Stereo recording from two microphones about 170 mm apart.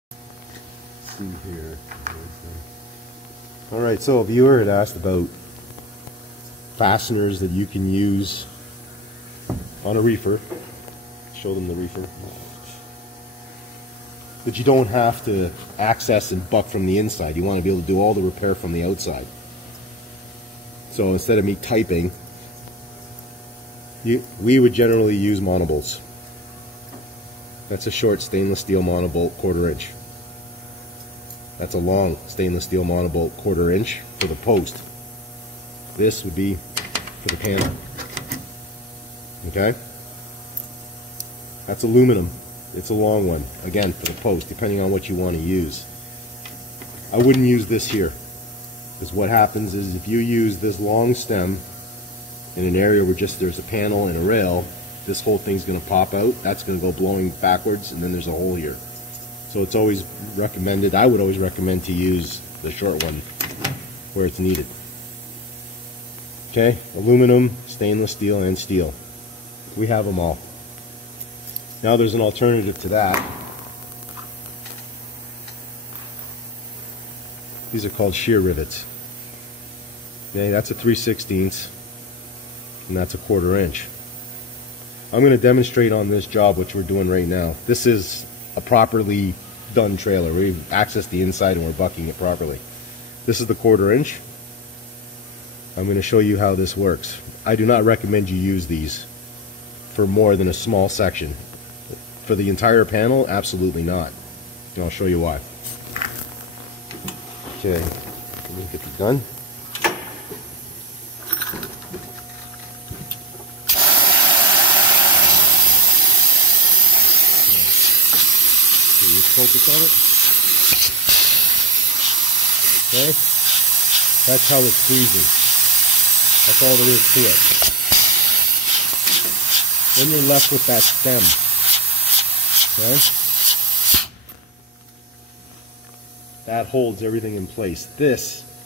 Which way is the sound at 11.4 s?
75° left (ahead or behind).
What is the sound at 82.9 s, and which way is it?
Speech, 55° left (ahead or behind).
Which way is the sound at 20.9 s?
40° left (ahead or behind).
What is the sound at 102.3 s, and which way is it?
Speech, 55° left (ahead or behind).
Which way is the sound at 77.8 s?
45° left (ahead or behind).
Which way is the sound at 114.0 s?
15° right (ahead or behind).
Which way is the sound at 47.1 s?
50° left (ahead or behind).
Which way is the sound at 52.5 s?
55° left (ahead or behind).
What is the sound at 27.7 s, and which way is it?
Speech, 45° left (ahead or behind).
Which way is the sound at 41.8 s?
45° left (ahead or behind).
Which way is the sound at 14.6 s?
35° left (ahead or behind).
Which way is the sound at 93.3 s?
50° left (ahead or behind).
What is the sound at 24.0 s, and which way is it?
Speech, 45° left (ahead or behind).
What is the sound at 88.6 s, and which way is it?
Speech, 60° left (ahead or behind).